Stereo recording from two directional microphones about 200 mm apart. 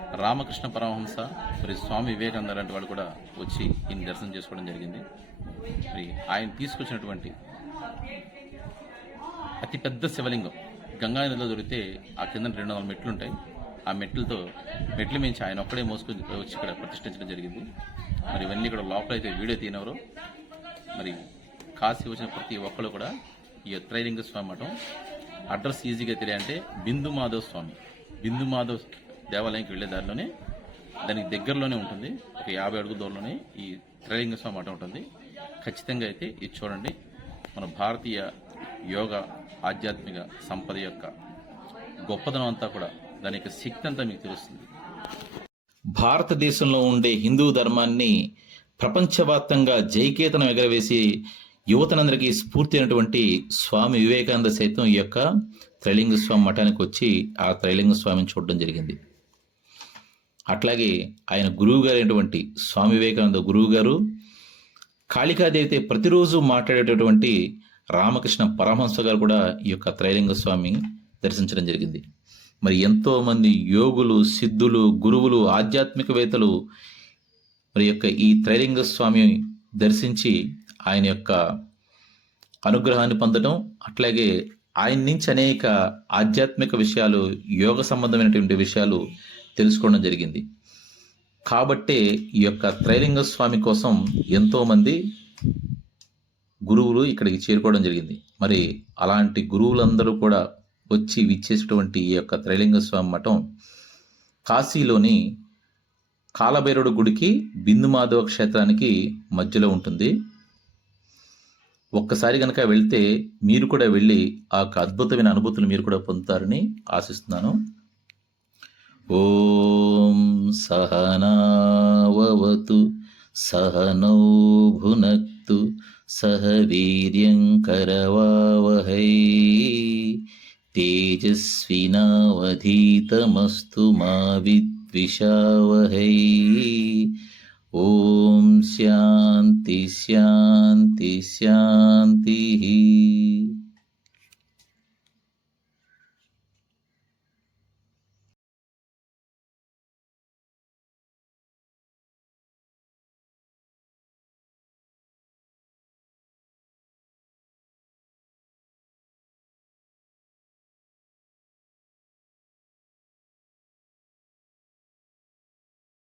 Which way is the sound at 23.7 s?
Centre (ahead or behind).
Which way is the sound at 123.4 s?
35° right (ahead or behind).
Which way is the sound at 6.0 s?
Centre (ahead or behind).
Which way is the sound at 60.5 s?
40° right (ahead or behind).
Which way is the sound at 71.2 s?
35° right (ahead or behind).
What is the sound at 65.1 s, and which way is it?
A man's voice, 40° right (ahead or behind).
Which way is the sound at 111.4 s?
20° right (ahead or behind).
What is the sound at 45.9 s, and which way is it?
Speech, 40° right (ahead or behind).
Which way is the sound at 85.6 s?
30° right (ahead or behind).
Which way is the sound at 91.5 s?
25° right (ahead or behind).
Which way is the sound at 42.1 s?
Centre (ahead or behind).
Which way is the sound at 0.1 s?
Centre (ahead or behind).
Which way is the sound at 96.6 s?
20° right (ahead or behind).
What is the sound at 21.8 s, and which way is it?
A man's voice, centre (ahead or behind).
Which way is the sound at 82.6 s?
30° right (ahead or behind).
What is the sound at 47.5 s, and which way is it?
A man's voice, 40° right (ahead or behind).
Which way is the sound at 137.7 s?
30° right (ahead or behind).